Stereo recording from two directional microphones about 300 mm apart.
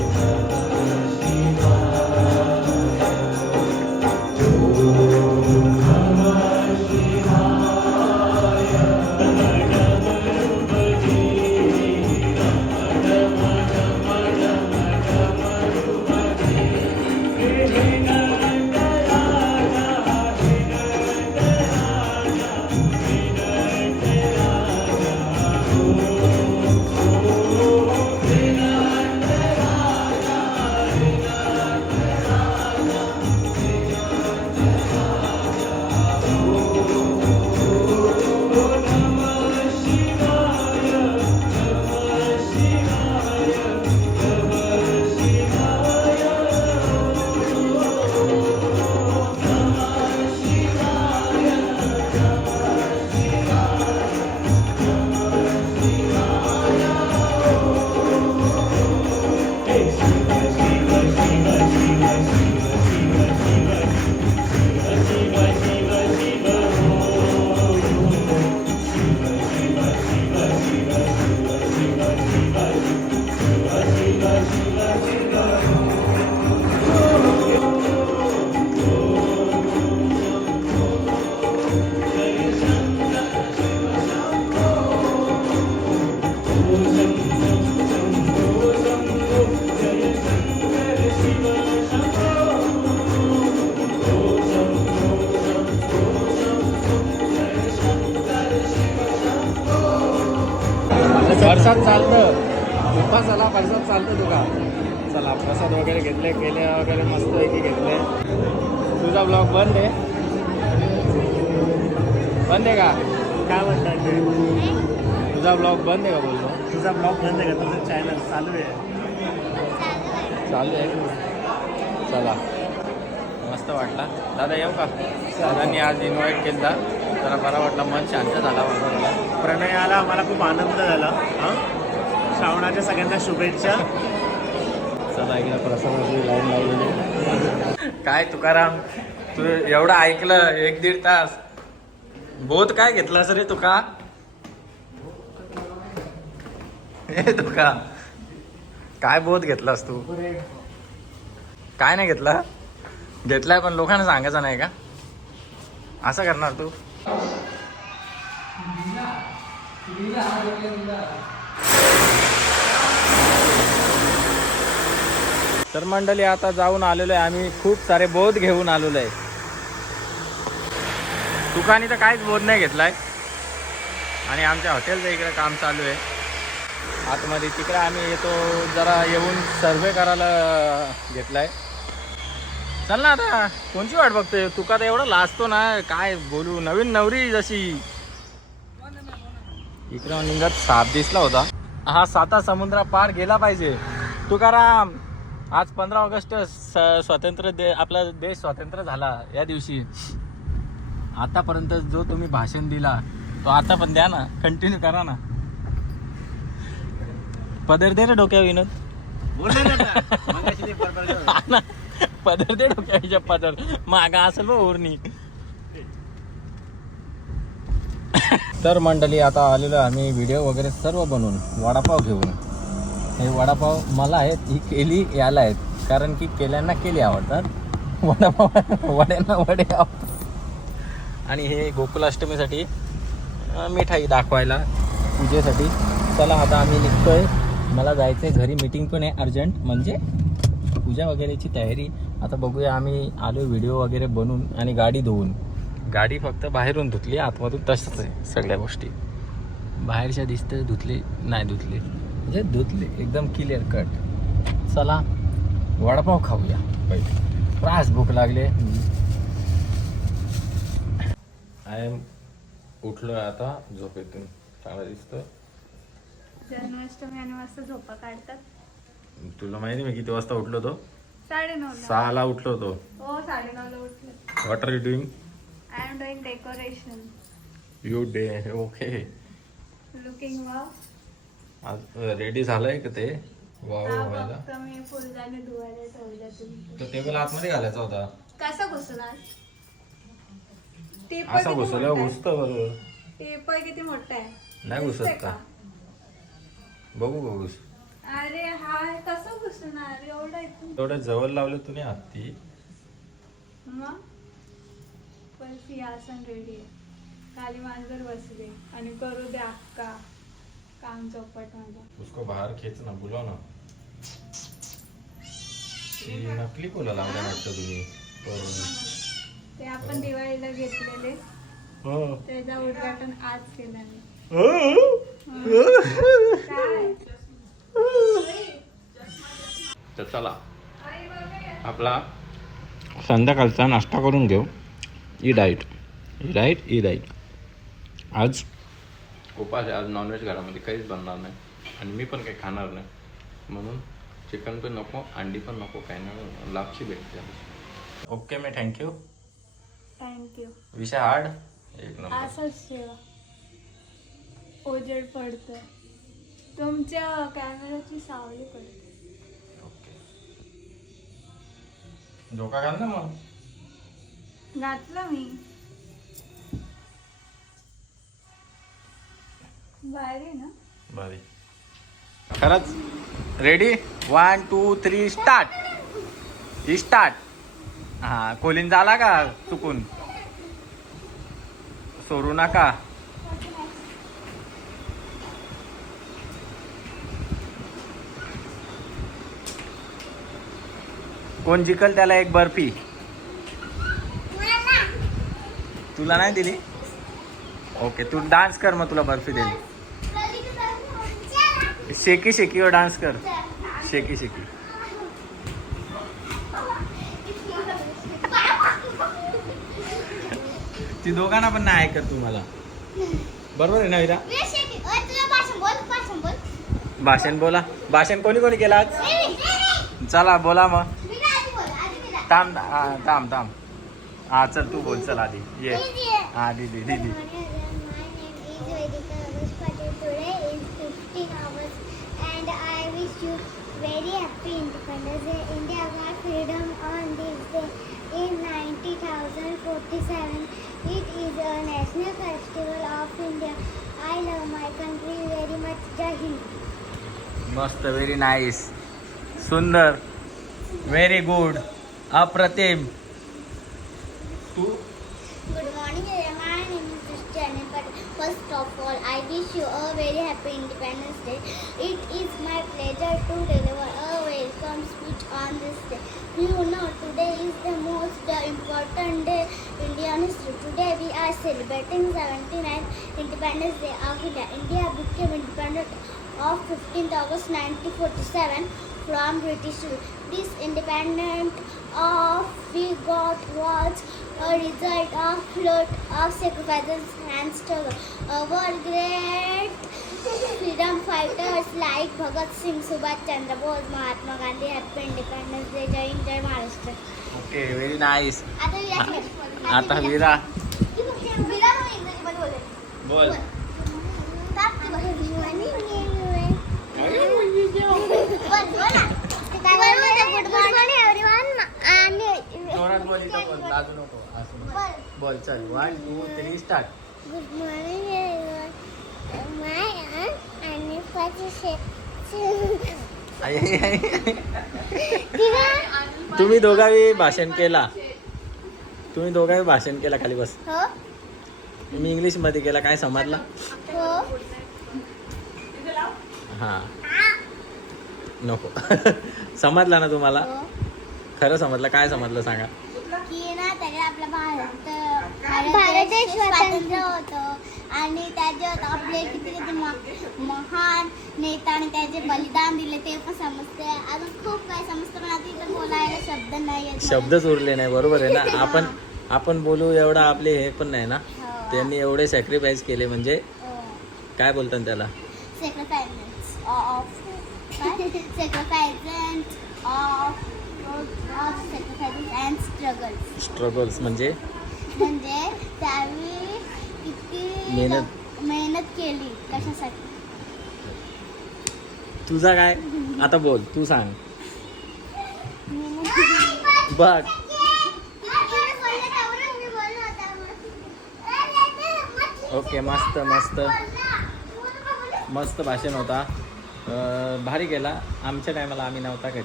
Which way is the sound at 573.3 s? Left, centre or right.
Centre.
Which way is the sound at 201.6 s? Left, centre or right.
Left.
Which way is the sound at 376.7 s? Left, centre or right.
Centre.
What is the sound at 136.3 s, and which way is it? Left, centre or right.
A man's voice, centre.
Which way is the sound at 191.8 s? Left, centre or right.
Centre.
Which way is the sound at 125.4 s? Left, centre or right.
Centre.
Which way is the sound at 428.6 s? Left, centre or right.
Centre.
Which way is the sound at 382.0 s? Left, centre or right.
Centre.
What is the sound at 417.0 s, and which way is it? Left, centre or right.
A man's voice, centre.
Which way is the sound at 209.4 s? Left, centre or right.
Left.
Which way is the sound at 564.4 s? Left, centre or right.
Left.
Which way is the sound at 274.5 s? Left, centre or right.
Centre.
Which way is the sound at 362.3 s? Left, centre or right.
Centre.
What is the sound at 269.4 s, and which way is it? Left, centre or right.
A woman's voice, centre.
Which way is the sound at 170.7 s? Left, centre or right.
Centre.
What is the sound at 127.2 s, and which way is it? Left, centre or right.
A man's voice, centre.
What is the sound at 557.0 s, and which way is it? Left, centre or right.
A man's voice, left.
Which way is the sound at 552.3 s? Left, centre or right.
Centre.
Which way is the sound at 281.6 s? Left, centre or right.
Centre.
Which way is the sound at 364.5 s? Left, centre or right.
Centre.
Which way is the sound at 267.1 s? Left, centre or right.
Centre.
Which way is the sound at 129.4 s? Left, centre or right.
Centre.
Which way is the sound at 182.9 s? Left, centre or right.
Centre.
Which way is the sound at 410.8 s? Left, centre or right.
Centre.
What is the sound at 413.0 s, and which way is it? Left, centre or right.
Children playing, centre.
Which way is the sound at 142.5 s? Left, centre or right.
Centre.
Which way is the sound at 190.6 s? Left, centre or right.
Centre.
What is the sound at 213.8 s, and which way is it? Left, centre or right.
Speech, left.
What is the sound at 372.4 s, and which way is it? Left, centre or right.
Speech, centre.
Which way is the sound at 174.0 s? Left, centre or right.
Centre.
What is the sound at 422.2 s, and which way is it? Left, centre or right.
A man's voice, centre.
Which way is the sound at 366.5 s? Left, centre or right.
Centre.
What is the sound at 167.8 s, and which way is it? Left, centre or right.
Speech, centre.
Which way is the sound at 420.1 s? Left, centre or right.
Centre.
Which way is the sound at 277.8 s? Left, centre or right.
Centre.